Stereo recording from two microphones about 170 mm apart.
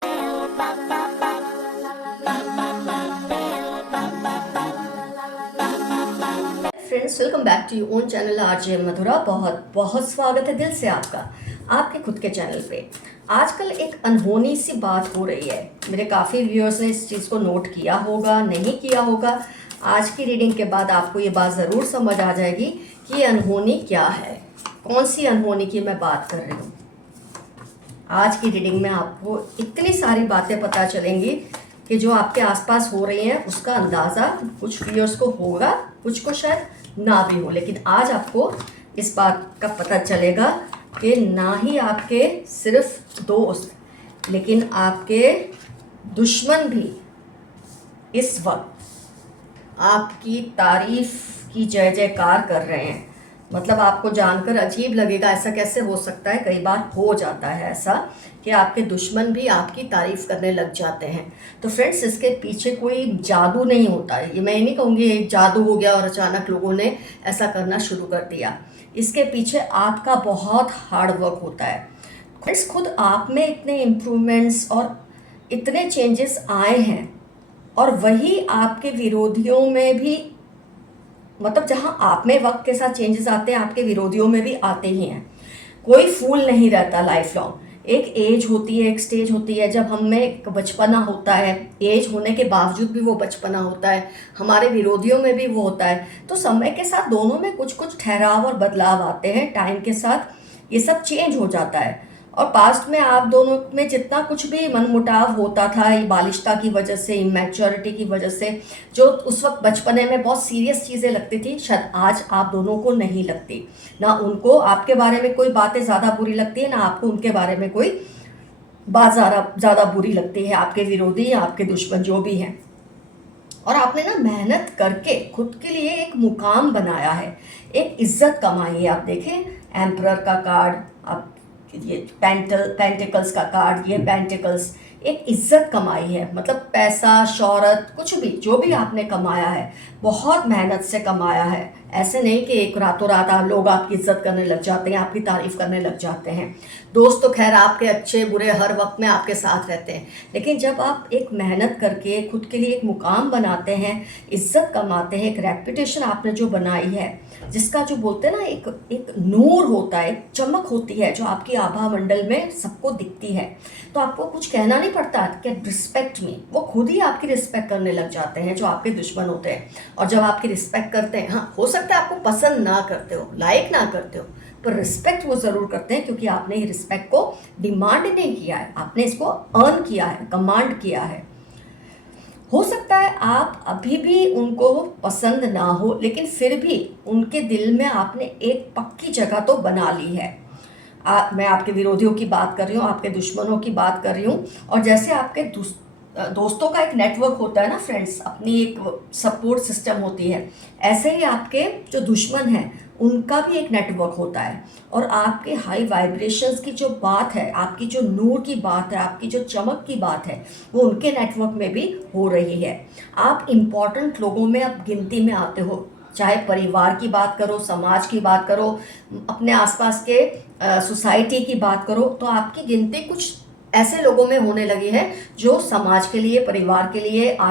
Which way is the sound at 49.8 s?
65° right (ahead or behind).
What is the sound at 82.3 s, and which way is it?
A woman's voice, 50° right (ahead or behind).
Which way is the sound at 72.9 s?
50° right (ahead or behind).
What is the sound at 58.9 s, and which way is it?
Speech, 65° right (ahead or behind).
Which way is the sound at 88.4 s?
50° right (ahead or behind).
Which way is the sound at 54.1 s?
55° right (ahead or behind).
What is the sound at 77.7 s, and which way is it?
A woman's voice, 50° right (ahead or behind).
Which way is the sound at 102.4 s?
50° right (ahead or behind).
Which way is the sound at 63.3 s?
50° right (ahead or behind).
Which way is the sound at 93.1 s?
55° right (ahead or behind).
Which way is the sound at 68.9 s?
50° right (ahead or behind).